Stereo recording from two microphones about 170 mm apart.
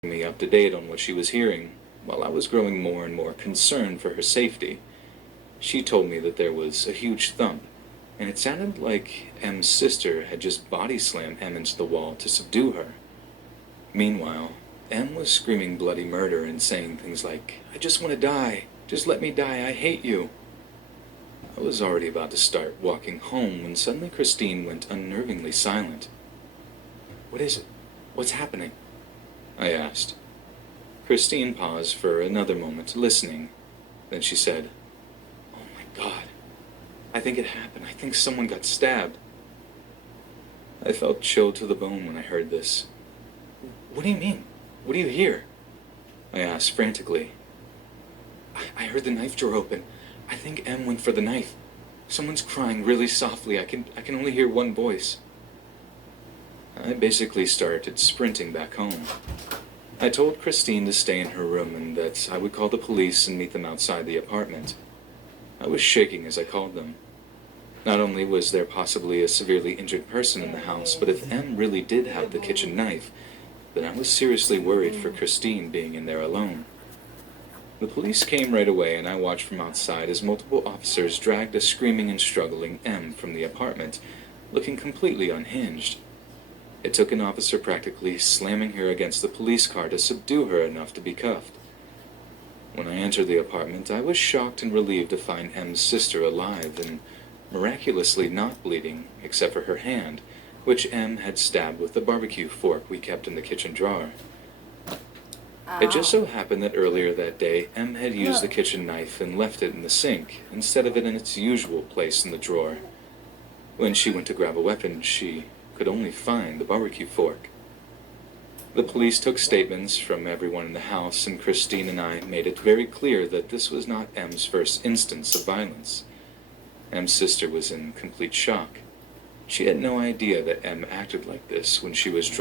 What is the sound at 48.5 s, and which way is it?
Speech, 40° right (ahead or behind).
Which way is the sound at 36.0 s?
40° right (ahead or behind).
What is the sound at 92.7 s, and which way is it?
Speech, 40° right (ahead or behind).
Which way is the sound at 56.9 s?
40° right (ahead or behind).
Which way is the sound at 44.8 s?
40° right (ahead or behind).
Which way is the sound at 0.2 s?
40° right (ahead or behind).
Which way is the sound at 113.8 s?
40° right (ahead or behind).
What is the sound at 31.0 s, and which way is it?
Speech, 40° right (ahead or behind).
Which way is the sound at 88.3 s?
40° right (ahead or behind).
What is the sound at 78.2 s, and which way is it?
Speech, 40° right (ahead or behind).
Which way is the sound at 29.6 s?
40° right (ahead or behind).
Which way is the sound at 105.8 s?
40° right (ahead or behind).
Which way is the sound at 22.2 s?
40° right (ahead or behind).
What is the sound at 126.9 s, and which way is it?
Speech, 40° right (ahead or behind).